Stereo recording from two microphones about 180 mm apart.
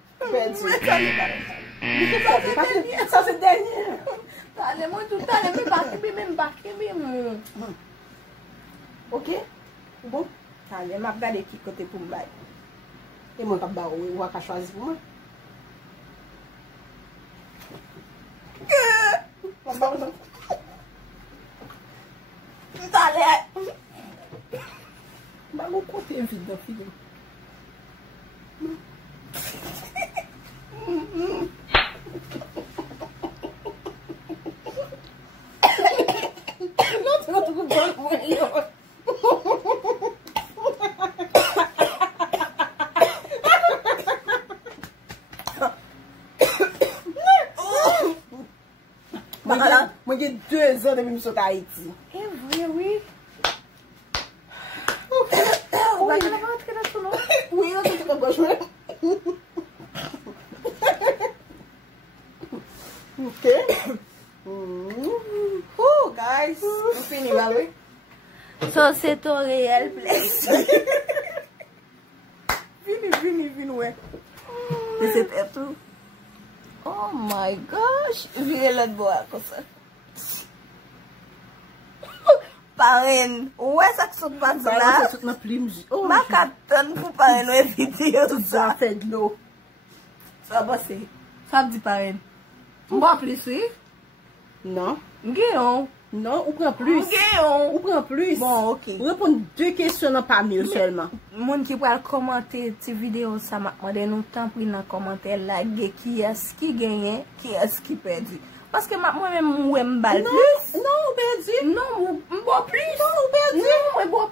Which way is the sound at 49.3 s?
15° right (ahead or behind).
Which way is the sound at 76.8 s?
15° right (ahead or behind).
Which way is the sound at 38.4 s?
30° left (ahead or behind).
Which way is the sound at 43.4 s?
30° left (ahead or behind).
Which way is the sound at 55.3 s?
15° right (ahead or behind).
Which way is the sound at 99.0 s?
15° left (ahead or behind).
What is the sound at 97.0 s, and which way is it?
Speech, 15° right (ahead or behind).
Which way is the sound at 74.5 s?
10° left (ahead or behind).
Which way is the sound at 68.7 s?
5° left (ahead or behind).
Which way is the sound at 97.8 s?
10° left (ahead or behind).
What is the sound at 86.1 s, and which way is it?
Speech, 15° right (ahead or behind).